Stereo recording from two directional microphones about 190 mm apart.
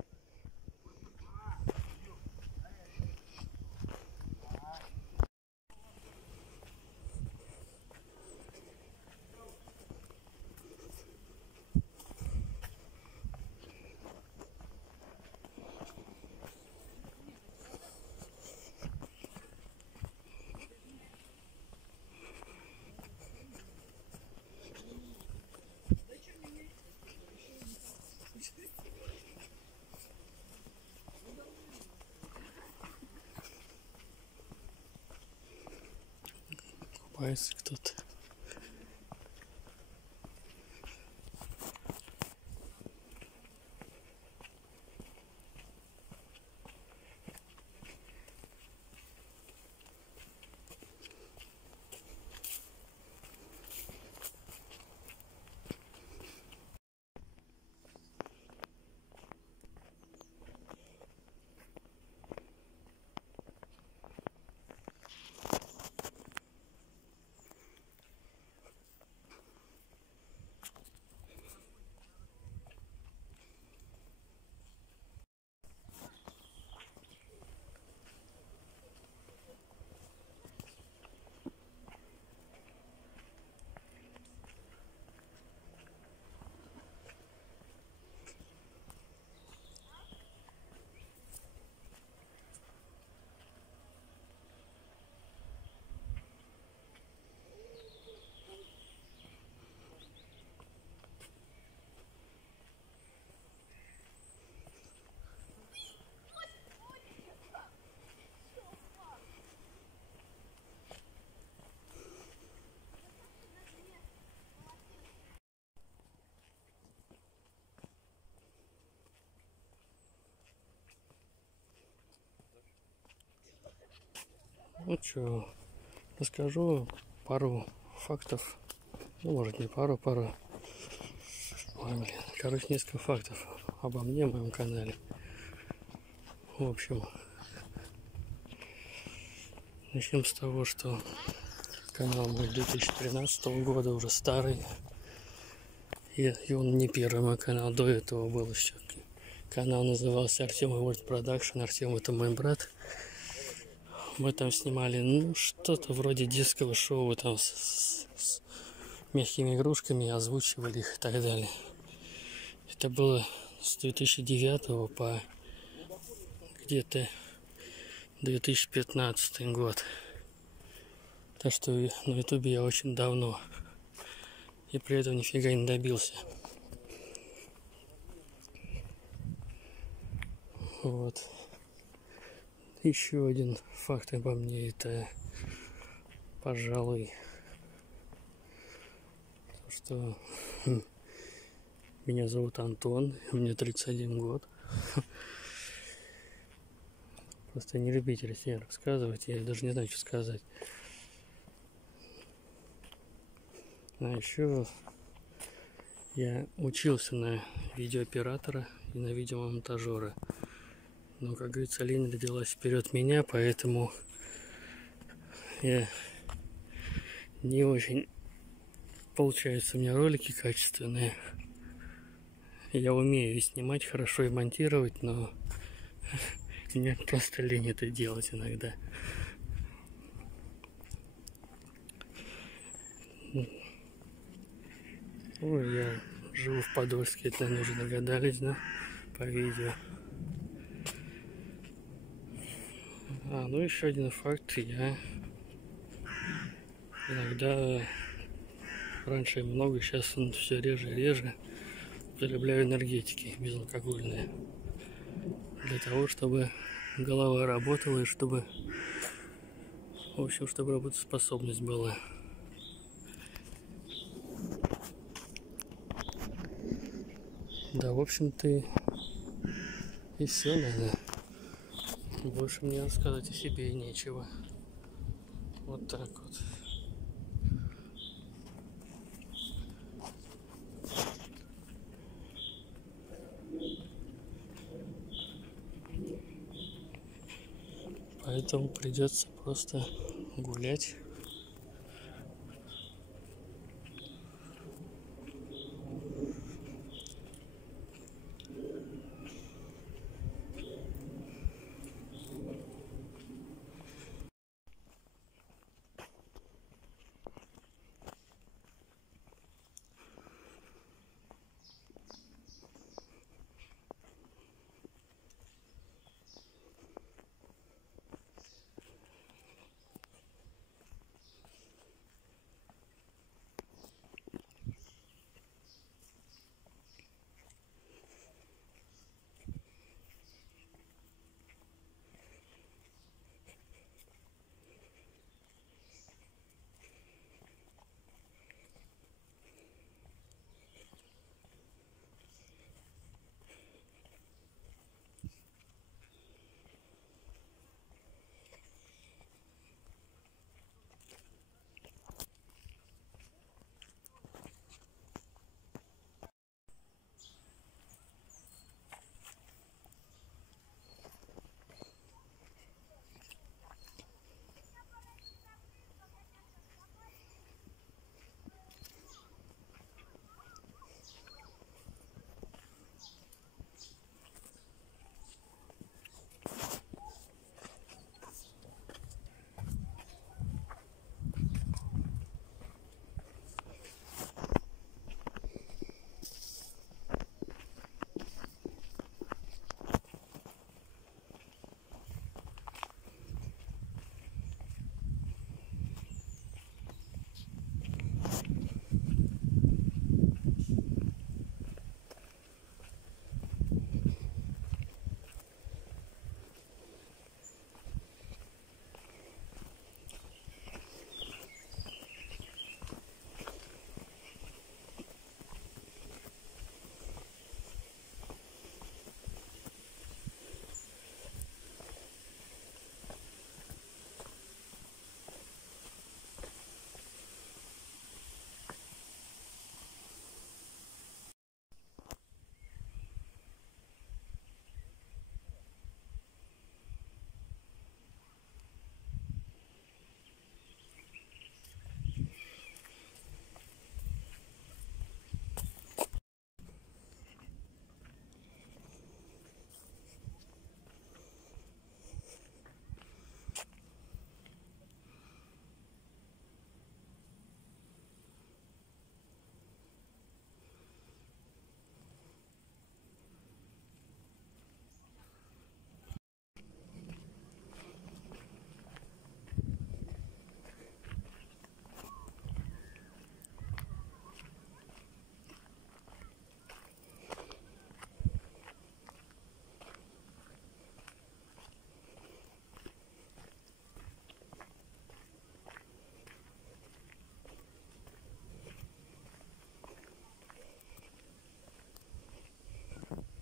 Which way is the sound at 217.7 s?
20° right (ahead or behind).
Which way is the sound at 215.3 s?
5° right (ahead or behind).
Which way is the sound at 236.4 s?
25° right (ahead or behind).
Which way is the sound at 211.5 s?
Centre (ahead or behind).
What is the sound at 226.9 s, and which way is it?
Speech, 20° right (ahead or behind).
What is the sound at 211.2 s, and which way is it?
Speech, 5° right (ahead or behind).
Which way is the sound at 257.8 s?
10° right (ahead or behind).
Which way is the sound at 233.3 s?
35° right (ahead or behind).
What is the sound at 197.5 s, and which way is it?
Speech, 15° left (ahead or behind).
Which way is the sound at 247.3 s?
30° right (ahead or behind).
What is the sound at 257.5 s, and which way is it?
Speech, 10° left (ahead or behind).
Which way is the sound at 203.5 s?
10° left (ahead or behind).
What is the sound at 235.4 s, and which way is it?
Speech, 10° right (ahead or behind).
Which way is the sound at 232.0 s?
35° right (ahead or behind).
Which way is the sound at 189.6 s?
20° left (ahead or behind).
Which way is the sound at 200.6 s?
Centre (ahead or behind).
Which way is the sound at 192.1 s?
10° left (ahead or behind).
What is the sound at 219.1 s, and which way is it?
Speech, 10° right (ahead or behind).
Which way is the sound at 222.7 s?
10° left (ahead or behind).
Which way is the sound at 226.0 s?
25° right (ahead or behind).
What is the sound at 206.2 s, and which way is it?
Speech, 5° left (ahead or behind).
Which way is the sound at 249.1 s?
30° right (ahead or behind).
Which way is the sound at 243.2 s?
25° right (ahead or behind).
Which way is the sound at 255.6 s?
25° right (ahead or behind).